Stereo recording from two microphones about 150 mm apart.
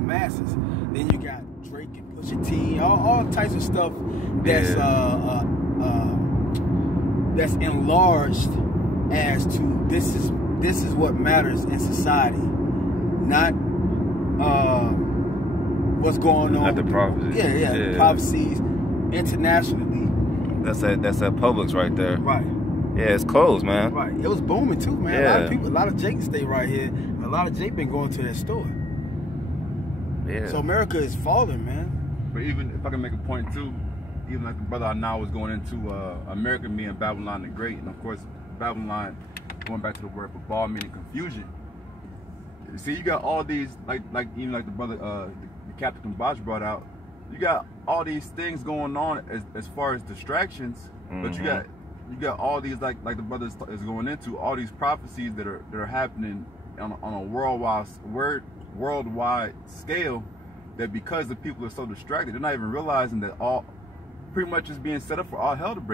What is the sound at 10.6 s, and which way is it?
Speech, 65° left (ahead or behind).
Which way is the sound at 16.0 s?
65° left (ahead or behind).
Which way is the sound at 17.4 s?
60° left (ahead or behind).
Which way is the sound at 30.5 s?
65° left (ahead or behind).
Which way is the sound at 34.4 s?
15° left (ahead or behind).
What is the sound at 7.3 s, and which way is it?
Speech, 60° left (ahead or behind).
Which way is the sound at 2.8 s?
65° left (ahead or behind).